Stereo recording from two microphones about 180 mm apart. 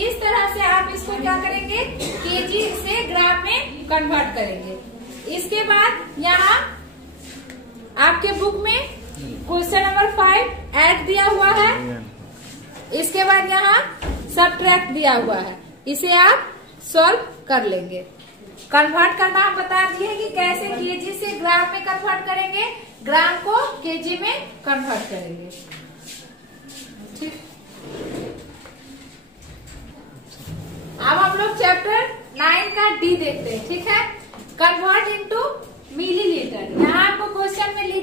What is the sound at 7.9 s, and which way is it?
A woman's voice, 20° right (ahead or behind).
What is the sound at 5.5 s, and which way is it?
A woman's voice, 25° right (ahead or behind).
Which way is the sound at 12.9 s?
20° right (ahead or behind).